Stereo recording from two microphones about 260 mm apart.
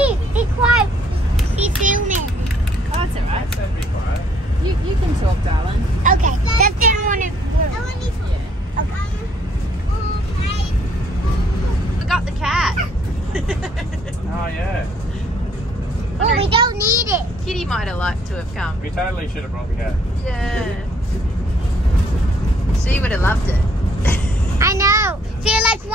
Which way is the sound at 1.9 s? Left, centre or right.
Right.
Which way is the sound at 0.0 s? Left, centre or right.
Centre.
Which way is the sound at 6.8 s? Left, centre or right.
Right.